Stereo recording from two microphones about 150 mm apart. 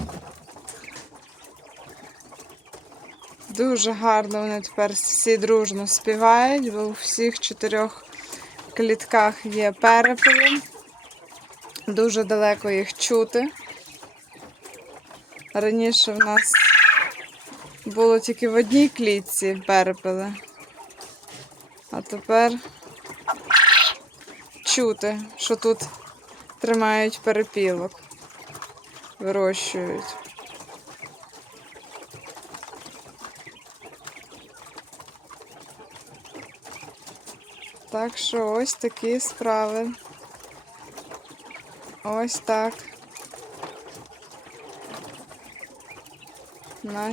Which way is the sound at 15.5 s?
Centre (ahead or behind).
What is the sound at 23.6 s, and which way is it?
Chicken, 30° right (ahead or behind).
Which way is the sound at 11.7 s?
Centre (ahead or behind).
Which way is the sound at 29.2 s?
Centre (ahead or behind).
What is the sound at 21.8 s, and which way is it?
Speech, centre (ahead or behind).